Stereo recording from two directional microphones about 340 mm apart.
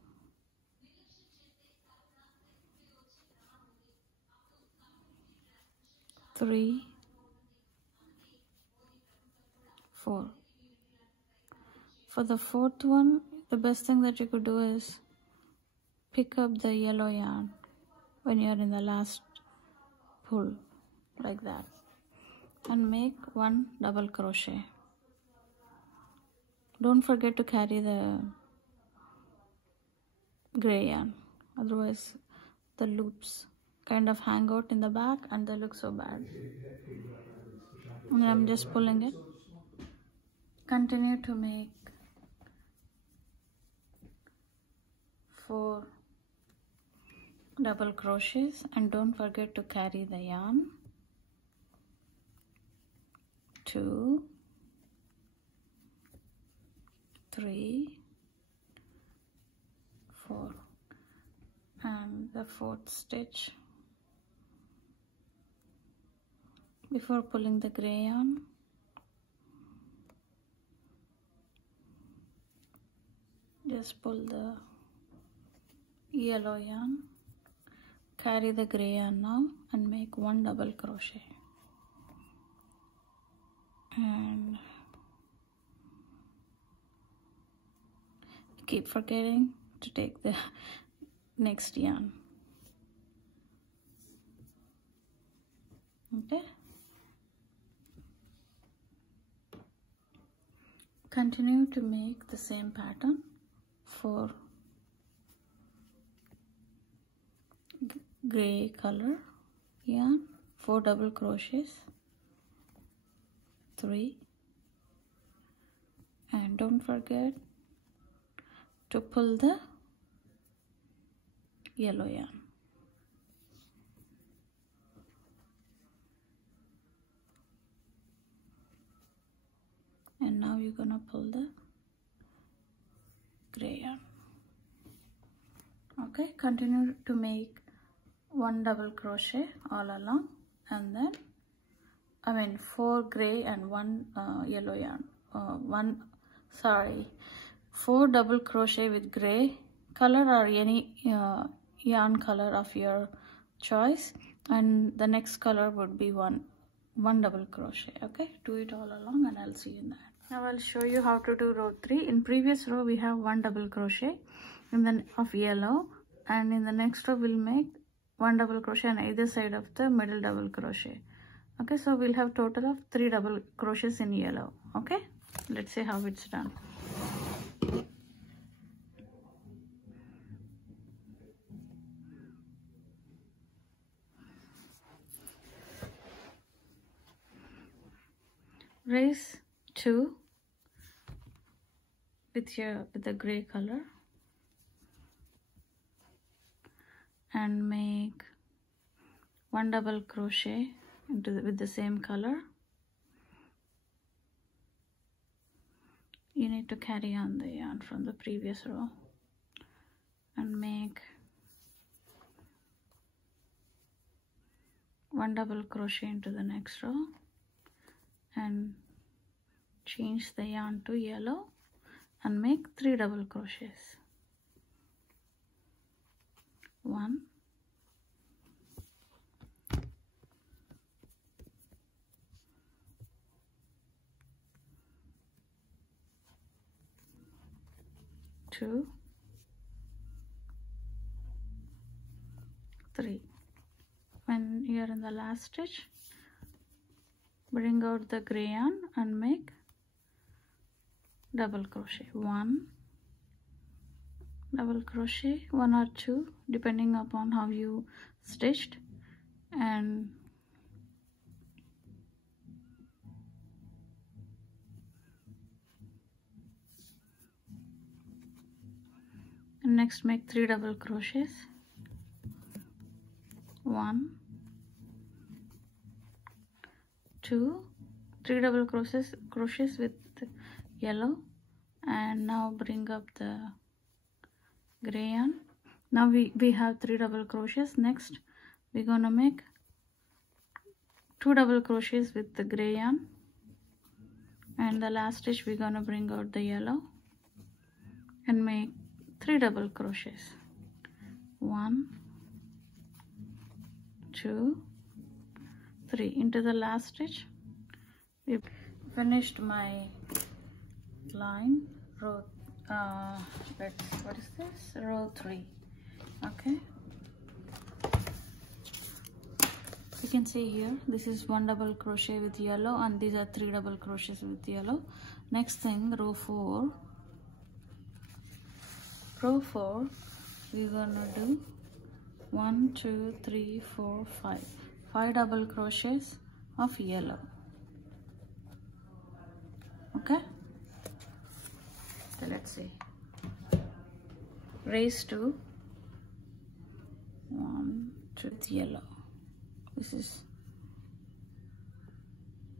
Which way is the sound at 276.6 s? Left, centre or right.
Centre.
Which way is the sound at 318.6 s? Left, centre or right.
Centre.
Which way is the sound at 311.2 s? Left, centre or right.
Centre.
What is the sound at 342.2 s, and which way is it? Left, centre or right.
Speech, centre.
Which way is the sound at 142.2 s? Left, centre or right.
Centre.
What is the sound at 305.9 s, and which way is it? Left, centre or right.
A woman's voice, centre.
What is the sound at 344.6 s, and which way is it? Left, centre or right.
Speech, centre.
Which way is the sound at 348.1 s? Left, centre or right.
Centre.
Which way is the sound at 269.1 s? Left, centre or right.
Centre.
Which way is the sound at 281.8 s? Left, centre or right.
Centre.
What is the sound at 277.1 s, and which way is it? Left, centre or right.
Speech, centre.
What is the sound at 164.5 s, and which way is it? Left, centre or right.
A woman's voice, centre.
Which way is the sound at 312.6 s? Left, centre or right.
Centre.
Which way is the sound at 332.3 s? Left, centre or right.
Centre.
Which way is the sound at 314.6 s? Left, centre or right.
Centre.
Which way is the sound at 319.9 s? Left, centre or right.
Centre.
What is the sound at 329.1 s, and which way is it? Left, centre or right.
Speech, centre.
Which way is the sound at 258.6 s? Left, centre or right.
Centre.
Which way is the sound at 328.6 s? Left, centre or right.
Centre.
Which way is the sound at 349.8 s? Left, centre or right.
Centre.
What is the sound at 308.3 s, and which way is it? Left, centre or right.
A woman's voice, centre.